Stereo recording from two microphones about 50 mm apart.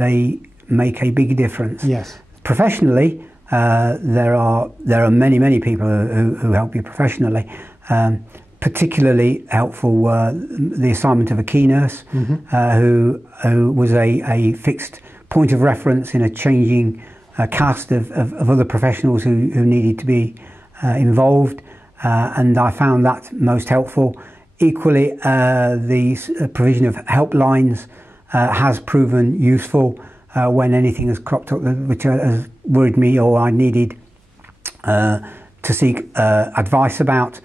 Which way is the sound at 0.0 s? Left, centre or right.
Right.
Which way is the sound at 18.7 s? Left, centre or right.
Right.